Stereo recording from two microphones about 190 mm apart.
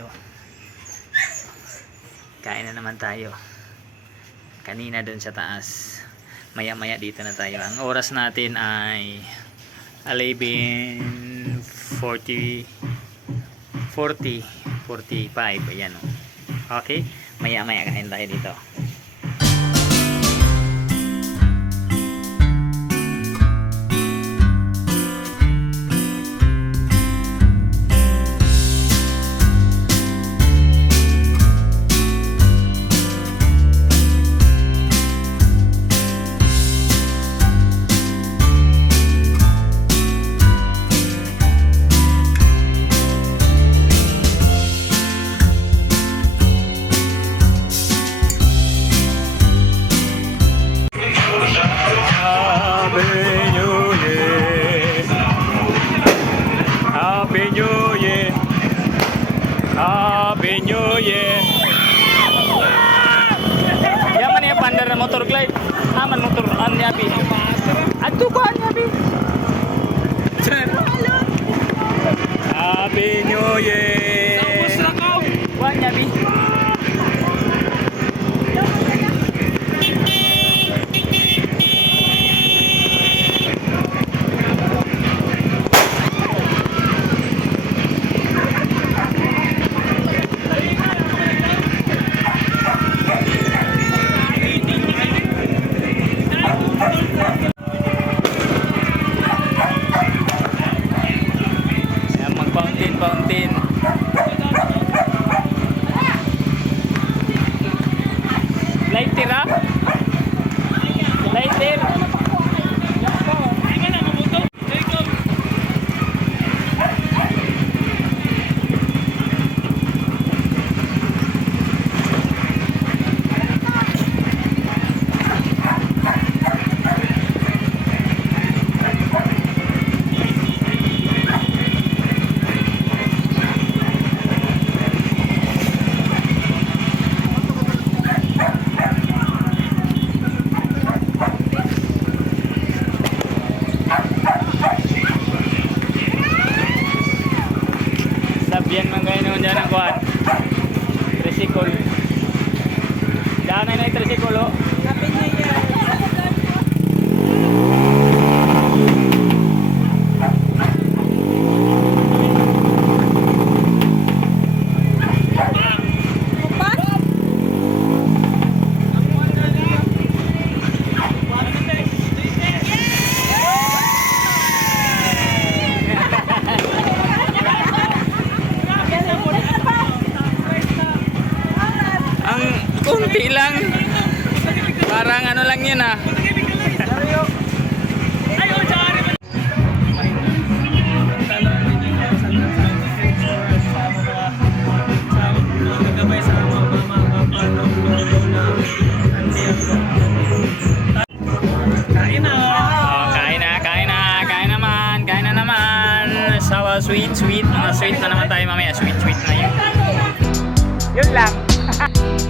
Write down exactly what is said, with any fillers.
Kain na naman tayo. Kanina dun sa taas. Maya maya dito na tayo. Ang oras natin ay eleven forty forty forty-five. Ayan o. Okay. Maya maya kain tayo dito. Happy New Year. Yaman ya pandar na motor glide. Aman motor an ni abi. Atu ko an ni abi. Happy New Year. Wan ni abi. Fountain. Lighter ah? Lighter. Yan man kayo noon dyan ang kuhan. Tricycle. Daan na yung tricycle o. Happy New Year. Kunti lang. Parang ano lang yun ah. Kain na. Oh, kain na, kain na, kain naman, kain na naman. Sawa, sweet, sweet. Mga sweet na naman tayo mamaya. Sweet, sweet na yun. Yun lang.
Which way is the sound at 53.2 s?
10° left (ahead or behind).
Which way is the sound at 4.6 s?
5° left (ahead or behind).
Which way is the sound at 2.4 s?
5° left (ahead or behind).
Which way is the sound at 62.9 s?
50° left (ahead or behind).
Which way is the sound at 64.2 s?
20° left (ahead or behind).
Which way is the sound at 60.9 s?
5° left (ahead or behind).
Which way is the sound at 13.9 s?
10° left (ahead or behind).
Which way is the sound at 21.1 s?
Centre (ahead or behind).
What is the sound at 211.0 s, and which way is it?
Music, centre (ahead or behind).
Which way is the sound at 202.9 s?
5° left (ahead or behind).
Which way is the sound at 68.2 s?
20° left (ahead or behind).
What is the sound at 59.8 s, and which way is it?
Clip-clop, 5° left (ahead or behind).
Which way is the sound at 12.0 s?
20° left (ahead or behind).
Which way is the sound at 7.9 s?
20° left (ahead or behind).